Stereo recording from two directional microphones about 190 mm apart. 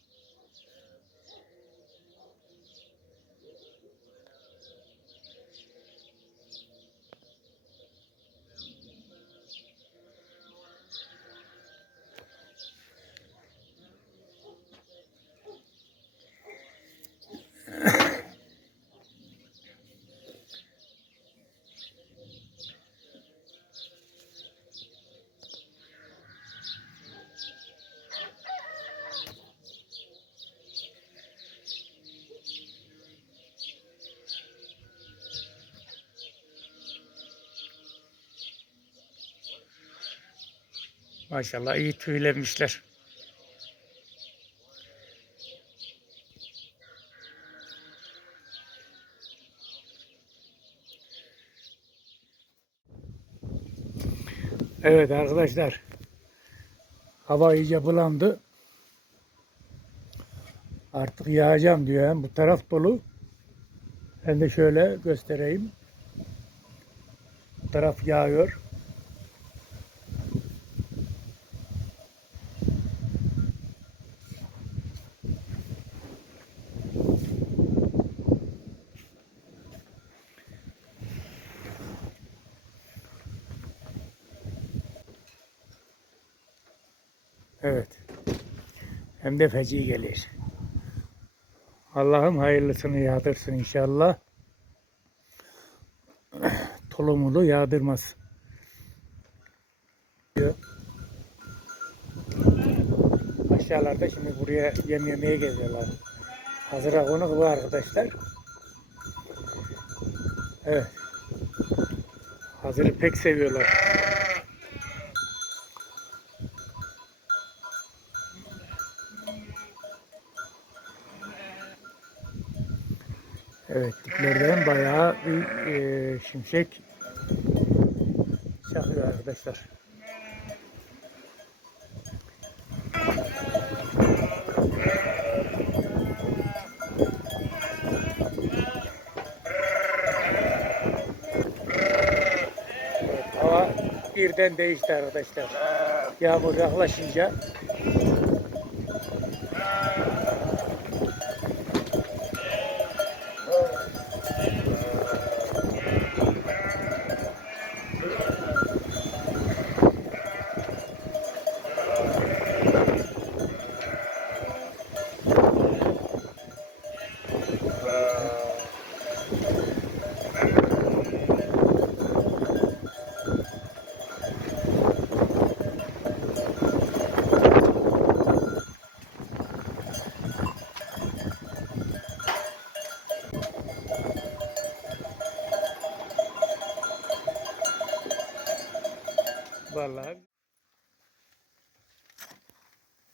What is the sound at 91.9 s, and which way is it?
Speech, centre (ahead or behind).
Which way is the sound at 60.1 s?
20° right (ahead or behind).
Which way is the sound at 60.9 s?
15° right (ahead or behind).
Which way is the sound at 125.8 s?
15° left (ahead or behind).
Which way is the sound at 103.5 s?
15° right (ahead or behind).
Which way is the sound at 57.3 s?
20° right (ahead or behind).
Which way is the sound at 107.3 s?
20° right (ahead or behind).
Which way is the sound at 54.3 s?
5° right (ahead or behind).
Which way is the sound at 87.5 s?
15° left (ahead or behind).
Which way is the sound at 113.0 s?
Centre (ahead or behind).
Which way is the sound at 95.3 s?
15° right (ahead or behind).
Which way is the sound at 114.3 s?
65° left (ahead or behind).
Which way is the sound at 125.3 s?
55° left (ahead or behind).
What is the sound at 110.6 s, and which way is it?
Speech, 20° right (ahead or behind).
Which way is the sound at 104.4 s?
15° right (ahead or behind).